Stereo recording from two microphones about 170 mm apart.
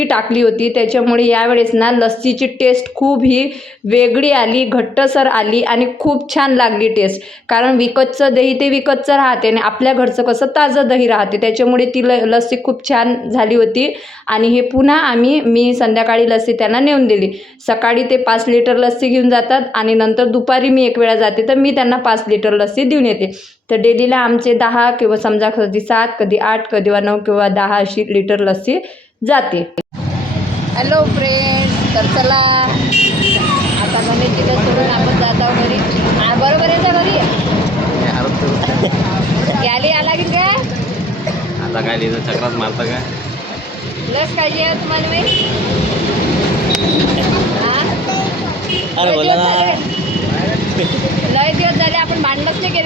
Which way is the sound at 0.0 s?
5° left (ahead or behind).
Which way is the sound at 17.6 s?
5° left (ahead or behind).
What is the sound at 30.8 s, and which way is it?
Speech, 20° right (ahead or behind).